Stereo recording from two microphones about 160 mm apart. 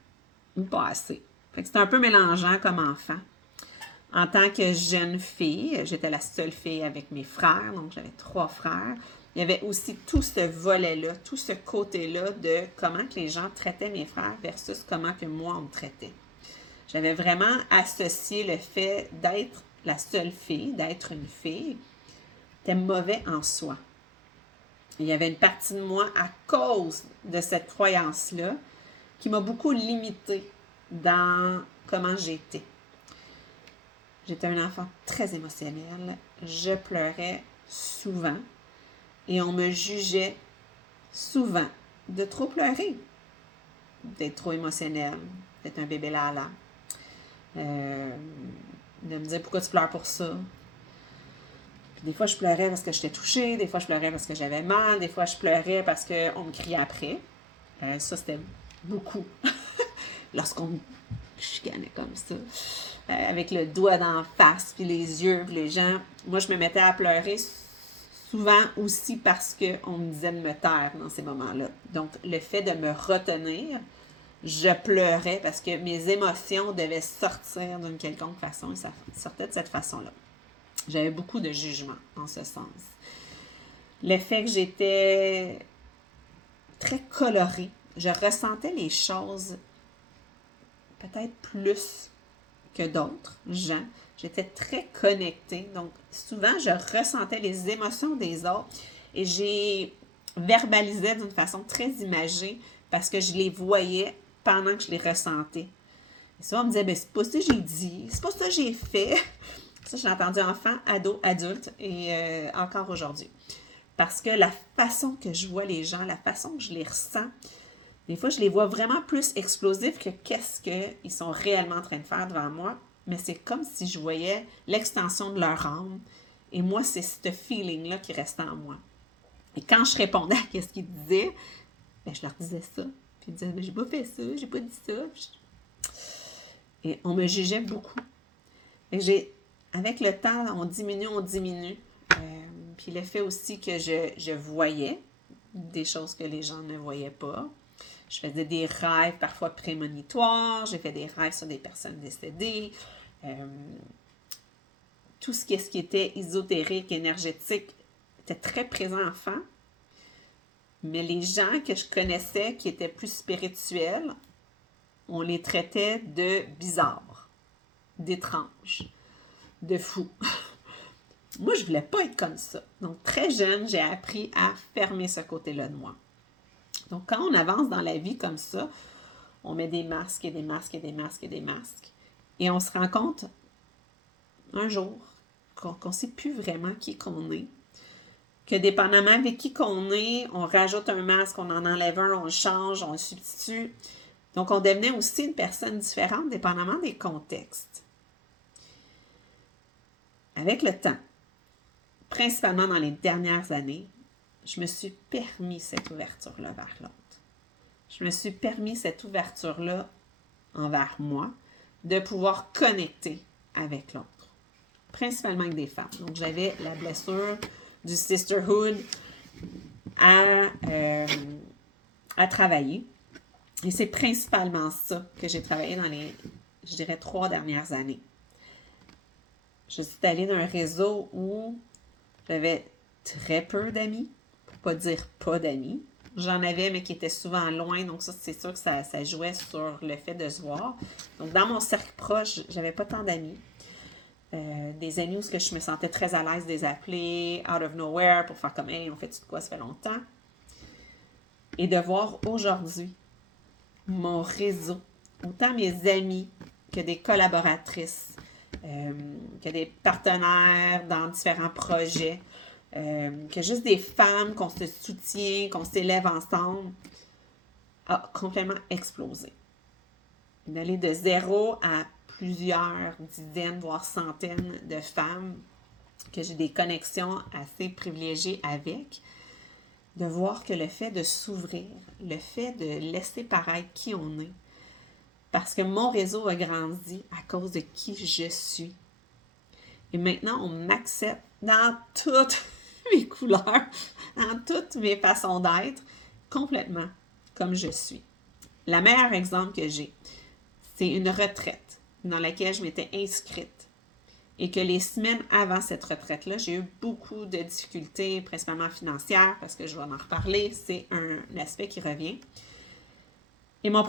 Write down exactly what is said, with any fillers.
Pas assez. Fait que c'était un peu mélangeant comme enfant. En tant que jeune fille, j'étais la seule fille avec mes frères, donc j'avais trois frères. Il y avait aussi tout ce volet-là, tout ce côté-là de comment que les gens traitaient mes frères versus comment que moi, on me traitait. J'avais vraiment associé le fait d'être la seule fille, d'être une fille, c'était mauvais en soi. Il y avait une partie de moi, à cause de cette croyance-là, qui m'a beaucoup limitée dans comment j'étais. J'étais un enfant très émotionnel. Je pleurais souvent et on me jugeait souvent de trop pleurer, d'être trop émotionnelle, d'être un bébé lala, euh, de me dire pourquoi tu pleures pour ça. Puis des fois, je pleurais parce que j'étais touchée, des fois, je pleurais parce que j'avais mal, des fois, je pleurais parce qu'on me criait après. Euh, ça, c'était beaucoup lorsqu'on me chicanait comme ça. Euh, avec le doigt d'en face, puis les yeux, puis les gens. Moi, je me mettais à pleurer souvent aussi parce qu'on me disait de me taire dans ces moments-là. Donc, le fait de me retenir, je pleurais parce que mes émotions devaient sortir d'une quelconque façon et ça sortait de cette façon-là. J'avais beaucoup de jugement en ce sens. Le fait que j'étais très colorée, je ressentais les choses peut-être plus que d'autres gens. J'étais très connectée. Donc, souvent, je ressentais les émotions des autres et j'ai verbalisé d'une façon très imagée parce que je les voyais pendant que je les ressentais. Et souvent, on me disait, ben, c'est pas ça que j'ai dit, c'est pas ça que j'ai fait. Ça, je l'ai entendu enfant, ado, adulte et euh, encore aujourd'hui. Parce que la façon que je vois les gens, la façon que je les ressens, des fois, je les vois vraiment plus explosifs que qu'est-ce qu'ils sont réellement en train de faire devant moi. Mais c'est comme si je voyais l'extension de leur âme. Et moi, c'est ce feeling-là qui restait en moi. Et quand je répondais à ce qu'ils disaient, ben, je leur disais ça. Puis ils disaient, ben, j'ai pas fait ça, j'ai pas dit ça. Et on me jugeait beaucoup. Et j'ai, avec le temps, on diminue, on diminue. Euh, puis le fait aussi que je, je voyais des choses que les gens ne voyaient pas. Je faisais des rêves parfois prémonitoires, j'ai fait des rêves sur des personnes décédées. Euh, tout ce qui, ce qui était ésotérique, énergétique, était très présent enfant. Mais les gens que je connaissais qui étaient plus spirituels, on les traitait de bizarres. d'étrange, de fou. Moi, je voulais pas être comme ça. Donc, très jeune, j'ai appris à fermer ce côté-là de moi. Donc, quand on avance dans la vie comme ça, on met des masques et des masques et des masques et des masques. Et on se rend compte un jour qu'on ne sait plus vraiment qui qu'on est. Que dépendamment avec qui qu'on est, on rajoute un masque, on en enlève un, on le change, on le substitue. Donc, on devenait aussi une personne différente dépendamment des contextes. Avec le temps, principalement dans les dernières années, je me suis permis cette ouverture-là vers l'autre. Je me suis permis cette ouverture-là envers moi, de pouvoir connecter avec l'autre. Principalement avec des femmes. Donc, j'avais la blessure du sisterhood à, euh, à travailler. Et c'est principalement ça que j'ai travaillé dans les, je dirais, trois dernières années. Je suis allée dans un réseau où j'avais très peu d'amis, pour ne pas dire pas d'amis. J'en avais, mais qui étaient souvent loin, donc ça, c'est sûr que ça, ça jouait sur le fait de se voir. Donc, dans mon cercle proche, j'avais pas tant d'amis. Euh, des amis où je me sentais très à l'aise de les appeler out of nowhere pour faire comme « Hey, on fait-tu de quoi? Ça fait longtemps. » Et de voir aujourd'hui mon réseau, autant mes amis que des collaboratrices, euh, que des partenaires dans différents projets, euh, que juste des femmes qu'on se soutient, qu'on s'élève ensemble, a complètement explosé. D'aller de zéro à plusieurs dizaines, voire centaines de femmes que j'ai des connexions assez privilégiées avec, de voir que le fait de s'ouvrir, le fait de laisser paraître qui on est, parce que mon réseau a grandi à cause de qui je suis. Et maintenant, on m'accepte dans toutes mes couleurs, dans toutes mes façons d'être, complètement comme je suis. Le meilleur exemple que j'ai, c'est une retraite dans laquelle je m'étais inscrite et que les semaines avant cette retraite-là, j'ai eu beaucoup de difficultés, principalement financières, parce que je vais en reparler, c'est un aspect qui revient. Et mon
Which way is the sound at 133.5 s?
45° left (ahead or behind).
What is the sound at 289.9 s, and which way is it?
Speech, 40° left (ahead or behind).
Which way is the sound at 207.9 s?
40° left (ahead or behind).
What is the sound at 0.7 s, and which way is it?
Speech, 40° left (ahead or behind).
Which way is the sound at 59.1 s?
35° left (ahead or behind).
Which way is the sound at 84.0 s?
40° left (ahead or behind).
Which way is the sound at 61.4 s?
40° left (ahead or behind).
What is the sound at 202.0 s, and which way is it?
Speech, 40° left (ahead or behind).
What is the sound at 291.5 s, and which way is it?
Speech, 40° left (ahead or behind).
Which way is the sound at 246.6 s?
40° left (ahead or behind).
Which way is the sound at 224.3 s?
40° left (ahead or behind).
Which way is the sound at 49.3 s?
40° left (ahead or behind).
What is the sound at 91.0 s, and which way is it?
Speech, 40° left (ahead or behind).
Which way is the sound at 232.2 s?
35° left (ahead or behind).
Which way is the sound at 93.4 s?
40° left (ahead or behind).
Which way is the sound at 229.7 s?
40° left (ahead or behind).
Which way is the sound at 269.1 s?
40° left (ahead or behind).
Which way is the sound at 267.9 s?
40° left (ahead or behind).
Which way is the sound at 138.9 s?
40° left (ahead or behind).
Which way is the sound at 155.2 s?
40° left (ahead or behind).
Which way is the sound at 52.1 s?
35° left (ahead or behind).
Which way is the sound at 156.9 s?
40° left (ahead or behind).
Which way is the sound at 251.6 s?
40° left (ahead or behind).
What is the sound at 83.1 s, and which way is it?
Snort, 40° left (ahead or behind).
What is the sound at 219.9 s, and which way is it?
Speech, 35° left (ahead or behind).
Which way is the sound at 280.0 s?
40° left (ahead or behind).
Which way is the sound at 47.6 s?
35° left (ahead or behind).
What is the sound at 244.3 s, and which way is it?
Speech, 35° left (ahead or behind).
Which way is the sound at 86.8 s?
40° left (ahead or behind).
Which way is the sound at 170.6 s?
40° left (ahead or behind).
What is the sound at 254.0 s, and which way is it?
Speech, 40° left (ahead or behind).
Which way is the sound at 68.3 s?
40° left (ahead or behind).